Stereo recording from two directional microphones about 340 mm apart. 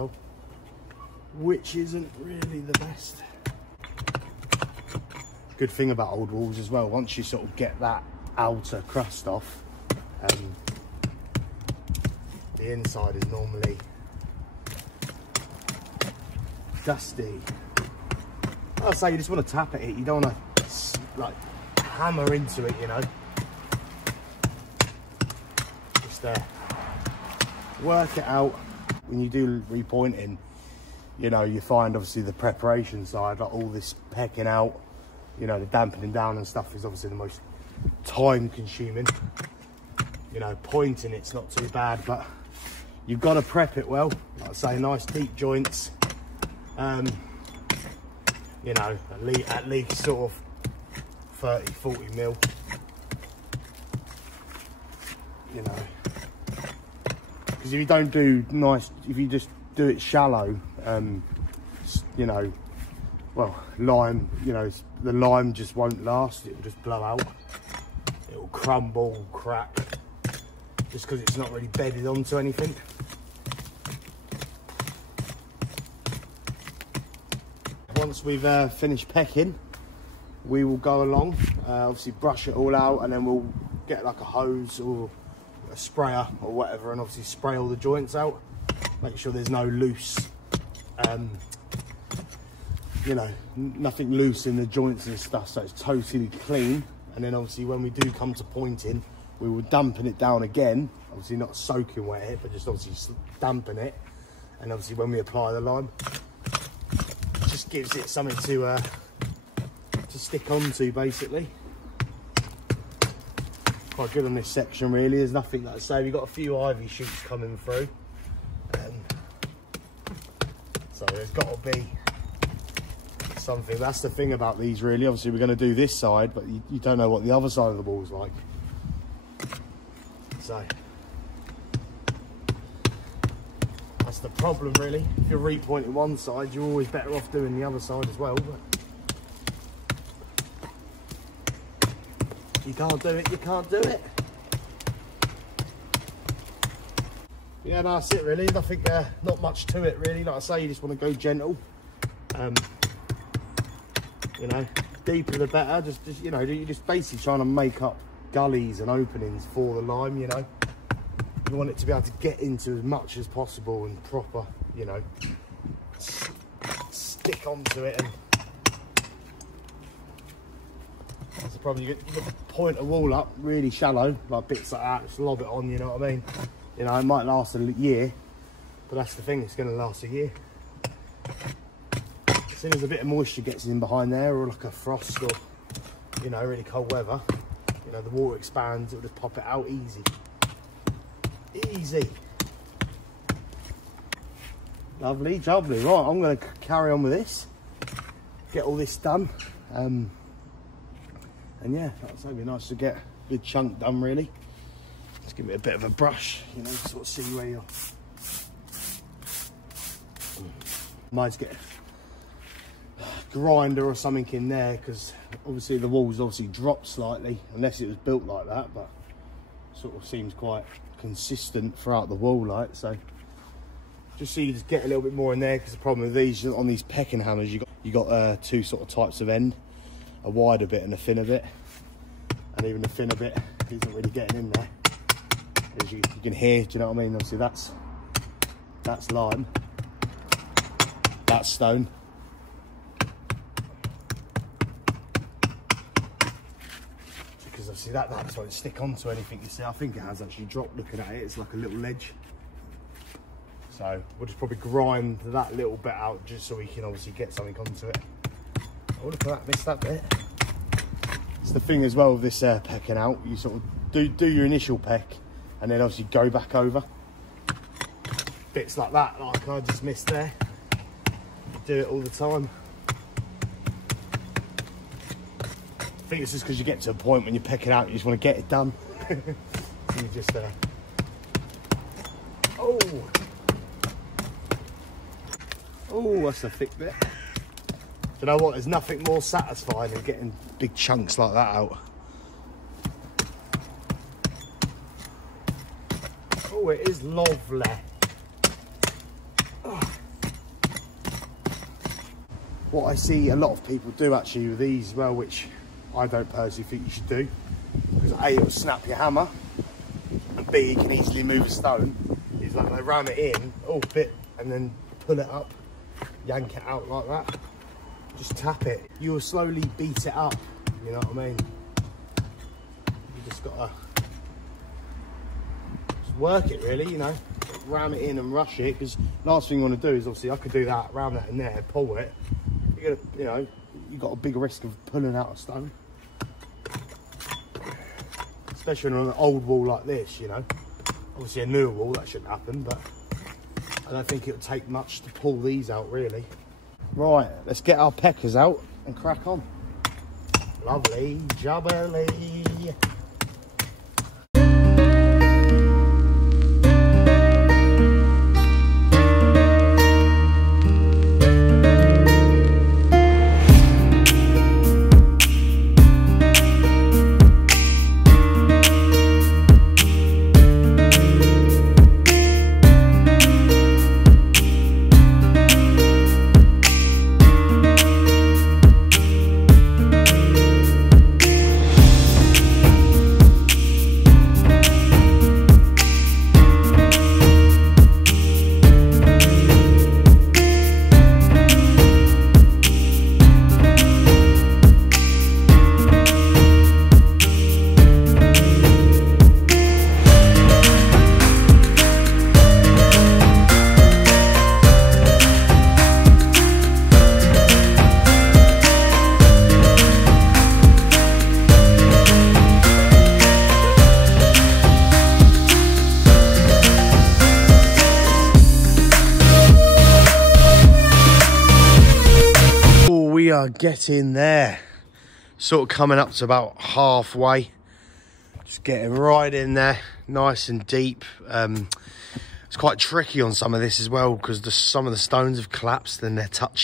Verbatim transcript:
which isn't really the best. Good thing about old walls as well, once you sort of get that outer crust off, um, the inside is normally dusty. I'll say you just want to tap at it, you don't want to like hammer into it, you know. Just uh, work it out. When you do repointing, you know, you find obviously the preparation side, like all this pecking out, you know, the dampening down and stuff is obviously the most time consuming. You know, pointing it's not too bad, but you've got to prep it well. Like I say, nice deep joints. Um, you know, at least, at least sort of thirty, forty mil. You know, because if you don't do nice, if you just do it shallow, um, you know, well, lime, you know, the lime just won't last. It will just blow out. It will crumble, crack, just because it's not really bedded onto anything. Once we've uh, finished pecking, we will go along, uh, obviously brush it all out, and then we'll get like a hose or a sprayer or whatever, and obviously spray all the joints out. Make sure there's no loose, um, you know, nothing loose in the joints and stuff, so it's totally clean. And then obviously when we do come to pointing, we will dampen it down again, obviously not soaking wet it, but just obviously dampen it. And obviously when we apply the lime, it just gives it something to uh, to stick onto, basically. Quite good on this section really. There's nothing, like I say, we've got a few ivy shoots coming through, um, so there's got to be something. That's the thing about these really. Obviously we're going to do this side, but you, you don't know what the other side of the wall's like, so that's the problem really. If you're repointing one side, you're always better off doing the other side as well, but you can't do it, you can't do it. Yeah, no, that's it really. Nothing, uh, not much to it really. Like I say, you just want to go gentle. Um, you know, deeper the better. Just, just, you know, you're just basically trying to make up gullies and openings for the lime, you know. You want it to be able to get into as much as possible and proper, you know, stick onto it. And that's the problem. You get the point a wall up really shallow, like bits like that, just lob it on, you know what I mean? You know, it might last a year, but that's the thing, it's going to last a year. As soon as a bit of moisture gets in behind there, or like a frost, or, you know, really cold weather, you know, the water expands, it'll just pop it out easy. Easy. Lovely, jubbly. Right, I'm going to carry on with this, get all this done. Um, and yeah, that's going to be nice to get a big chunk done, really. Just give it a bit of a brush, you know, sort of see where you're. Might get a grinder or something in there, because obviously the walls obviously drop slightly, unless it was built like that, but sort of seems quite consistent throughout the wall, like so. Just so you just get a little bit more in there, because the problem with these on these pecking hammers, you got you got uh, two sort of types of end, a wider bit and a thinner bit, and even the thinner bit isn't really getting in there, as you, you can hear. Do you know what I mean? Obviously that's that's lime, that's stone. Because obviously that that's won't stick onto anything. You see, I think it has actually dropped. Looking at it, it's like a little ledge. So we'll just probably grind that little bit out just so we can obviously get something onto it. Oh, look at that, missed that bit. It's the thing as well with this uh, pecking out, you sort of do, do your initial peck and then obviously go back over. Bits like that, like I just missed there. Do it all the time. I think it's just because you get to a point when you're pecking out, you just want to get it done. You just, uh... oh! Oh, that's a thick bit. You know what? There's nothing more satisfying than getting big chunks like that out. Oh, it is lovely. Oh. What I see a lot of people do actually with these as well, which I don't personally think you should do, because A, it'll snap your hammer, and B, you can easily move a stone, is like they ram it in, oh, bit, and then pull it up. Yank it out like that, just tap it. You'll slowly beat it up, you know what I mean? You just gotta just work it really, you know, ram it in and rush it, because last thing you want to do is obviously I could do that, ram that in there, pull it. You're gonna, you know, you got a big risk of pulling out a stone, especially on an old wall like this, you know. Obviously a newer wall that shouldn't happen, but I don't think it would take much to pull these out, really. Right, let's get our peckers out and crack on. Lovely jubbly. Getting there, sort of coming up to about halfway, just getting right in there, nice and deep. Um, it's quite tricky on some of this as well, because the, some of the stones have collapsed and they're touching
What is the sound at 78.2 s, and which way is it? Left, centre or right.
Speech, centre.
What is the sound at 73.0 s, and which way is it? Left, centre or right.
Clip-clop, centre.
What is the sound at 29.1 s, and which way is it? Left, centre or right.
Speech, centre.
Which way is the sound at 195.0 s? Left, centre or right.
Centre.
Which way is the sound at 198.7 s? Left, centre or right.
Centre.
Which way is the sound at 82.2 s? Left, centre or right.
Centre.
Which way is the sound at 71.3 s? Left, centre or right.
Centre.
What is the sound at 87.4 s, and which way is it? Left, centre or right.
Speech, centre.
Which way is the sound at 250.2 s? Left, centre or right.
Centre.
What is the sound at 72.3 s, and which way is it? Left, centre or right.
Speech, centre.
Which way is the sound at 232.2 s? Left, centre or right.
Centre.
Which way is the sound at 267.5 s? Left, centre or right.
Centre.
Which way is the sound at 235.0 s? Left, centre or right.
Centre.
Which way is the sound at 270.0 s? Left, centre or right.
Centre.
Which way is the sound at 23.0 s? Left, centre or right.
Centre.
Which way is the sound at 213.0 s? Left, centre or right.
Centre.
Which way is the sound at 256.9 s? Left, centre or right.
Centre.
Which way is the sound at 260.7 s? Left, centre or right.
Centre.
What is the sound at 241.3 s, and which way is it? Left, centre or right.
Speech, centre.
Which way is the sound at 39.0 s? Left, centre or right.
Centre.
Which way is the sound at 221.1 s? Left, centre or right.
Centre.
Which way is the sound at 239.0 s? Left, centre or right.
Centre.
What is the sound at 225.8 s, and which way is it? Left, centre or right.
Speech, centre.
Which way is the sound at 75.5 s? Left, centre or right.
Centre.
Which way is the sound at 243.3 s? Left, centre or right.
Centre.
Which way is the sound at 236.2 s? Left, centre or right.
Centre.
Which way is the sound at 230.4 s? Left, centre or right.
Centre.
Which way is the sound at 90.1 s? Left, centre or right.
Centre.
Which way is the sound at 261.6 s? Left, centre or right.
Centre.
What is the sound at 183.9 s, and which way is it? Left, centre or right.
Speech, centre.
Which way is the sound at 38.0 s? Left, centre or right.
Centre.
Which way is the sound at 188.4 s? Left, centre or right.
Centre.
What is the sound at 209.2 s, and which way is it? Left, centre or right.
Spray, centre.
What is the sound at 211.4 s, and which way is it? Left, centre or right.
Speech, centre.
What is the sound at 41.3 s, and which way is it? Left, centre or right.
Speech, centre.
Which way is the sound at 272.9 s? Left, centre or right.
Centre.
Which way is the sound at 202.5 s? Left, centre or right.
Centre.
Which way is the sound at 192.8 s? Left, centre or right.
Centre.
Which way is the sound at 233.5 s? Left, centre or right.
Centre.